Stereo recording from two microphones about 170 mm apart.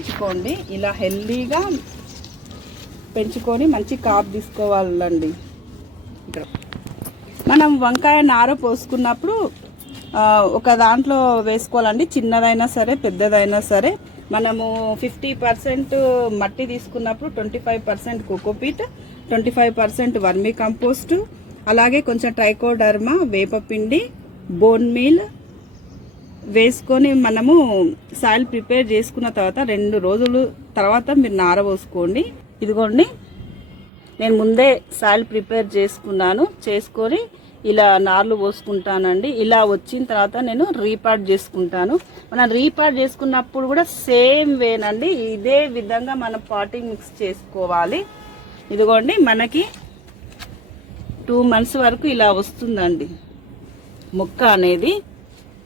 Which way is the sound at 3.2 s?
35° right (ahead or behind).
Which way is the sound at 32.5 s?
30° left (ahead or behind).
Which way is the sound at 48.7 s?
40° left (ahead or behind).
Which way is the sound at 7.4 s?
30° left (ahead or behind).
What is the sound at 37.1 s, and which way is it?
Speech, 30° left (ahead or behind).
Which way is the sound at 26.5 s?
50° left (ahead or behind).